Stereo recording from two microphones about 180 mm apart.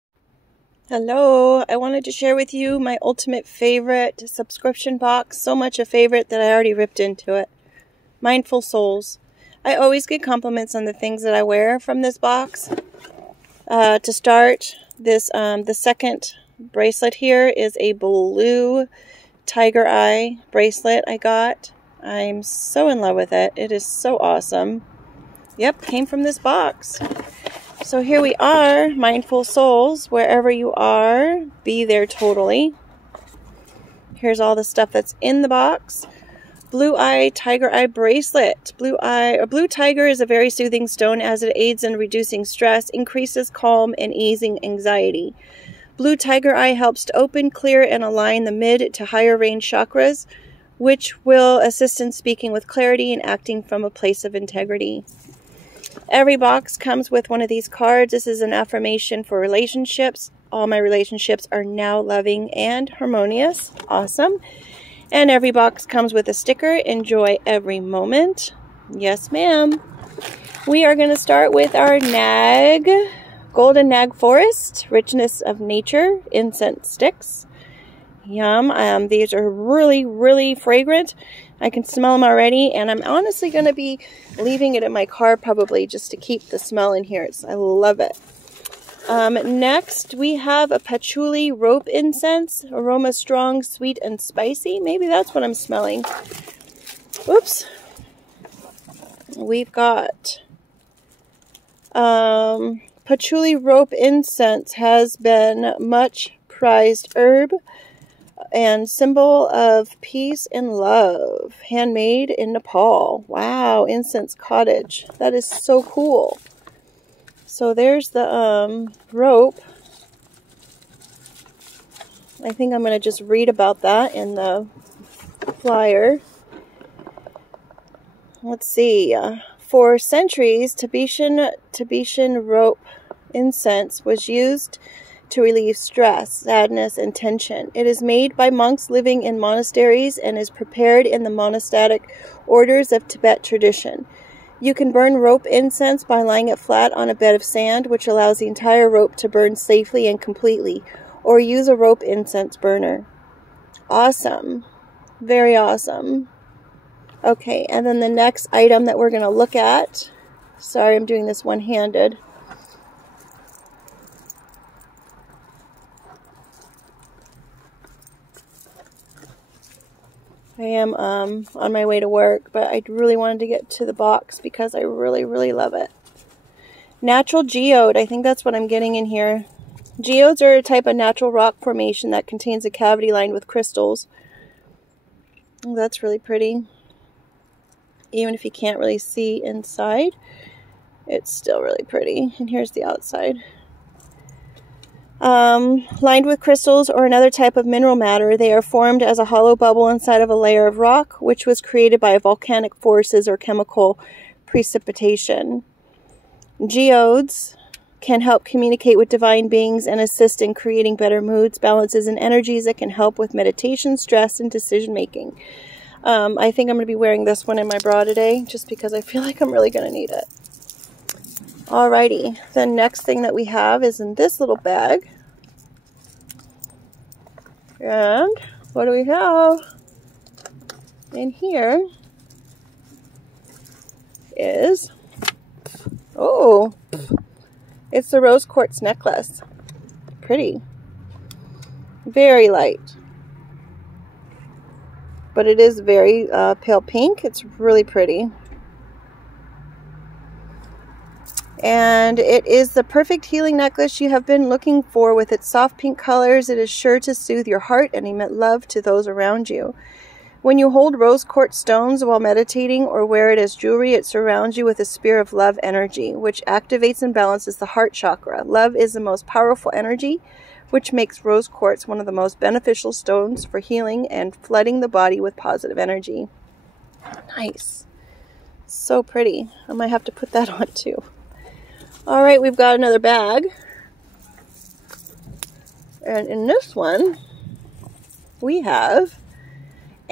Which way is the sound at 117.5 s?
5° left (ahead or behind).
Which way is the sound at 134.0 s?
10° left (ahead or behind).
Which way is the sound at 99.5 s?
Centre (ahead or behind).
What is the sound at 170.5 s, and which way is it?
Speech, 10° left (ahead or behind).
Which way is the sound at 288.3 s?
Centre (ahead or behind).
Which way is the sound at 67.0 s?
5° left (ahead or behind).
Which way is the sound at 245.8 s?
5° left (ahead or behind).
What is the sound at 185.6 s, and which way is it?
A woman's voice, 5° left (ahead or behind).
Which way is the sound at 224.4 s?
10° left (ahead or behind).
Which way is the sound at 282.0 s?
5° left (ahead or behind).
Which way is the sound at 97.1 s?
Centre (ahead or behind).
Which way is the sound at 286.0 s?
15° left (ahead or behind).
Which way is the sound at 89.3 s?
5° left (ahead or behind).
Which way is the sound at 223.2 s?
20° left (ahead or behind).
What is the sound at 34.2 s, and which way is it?
Speech, 5° left (ahead or behind).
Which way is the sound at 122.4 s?
10° left (ahead or behind).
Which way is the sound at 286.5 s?
Centre (ahead or behind).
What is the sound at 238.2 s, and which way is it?
Speech, 10° left (ahead or behind).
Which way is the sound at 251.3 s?
Centre (ahead or behind).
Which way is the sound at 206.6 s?
10° left (ahead or behind).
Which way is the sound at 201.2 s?
10° left (ahead or behind).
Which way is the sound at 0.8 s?
5° right (ahead or behind).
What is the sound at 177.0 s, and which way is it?
Speech, 5° left (ahead or behind).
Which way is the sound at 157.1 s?
10° left (ahead or behind).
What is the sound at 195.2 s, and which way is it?
Speech, 5° left (ahead or behind).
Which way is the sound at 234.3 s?
5° left (ahead or behind).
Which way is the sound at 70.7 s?
10° left (ahead or behind).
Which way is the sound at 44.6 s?
5° left (ahead or behind).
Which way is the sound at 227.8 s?
10° left (ahead or behind).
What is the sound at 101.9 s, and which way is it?
A woman's voice, 5° left (ahead or behind).